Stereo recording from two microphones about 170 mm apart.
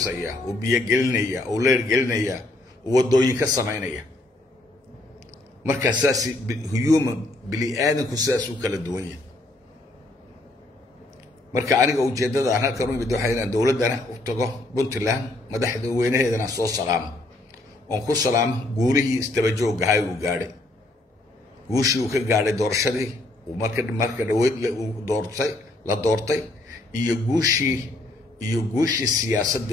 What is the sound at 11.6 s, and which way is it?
A man's voice, 20° right (ahead or behind).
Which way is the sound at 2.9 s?
25° right (ahead or behind).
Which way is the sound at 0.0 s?
20° right (ahead or behind).